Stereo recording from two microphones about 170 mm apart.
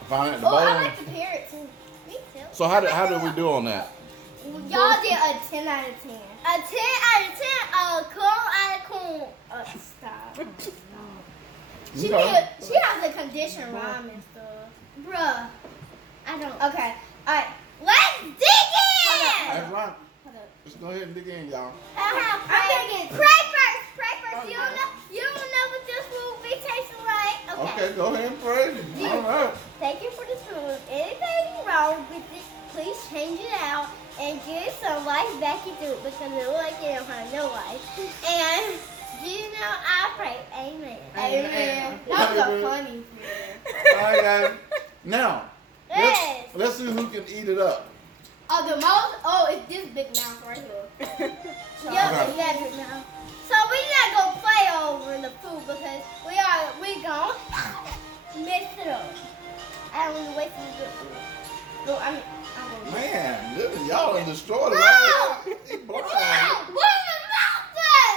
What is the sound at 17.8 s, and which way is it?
A child's voice, 5° right (ahead or behind).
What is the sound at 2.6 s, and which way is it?
Speech, 5° right (ahead or behind).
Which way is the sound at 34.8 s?
5° right (ahead or behind).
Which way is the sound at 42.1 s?
25° right (ahead or behind).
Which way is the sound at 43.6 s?
20° left (ahead or behind).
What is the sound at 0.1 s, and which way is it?
Speech, 25° right (ahead or behind).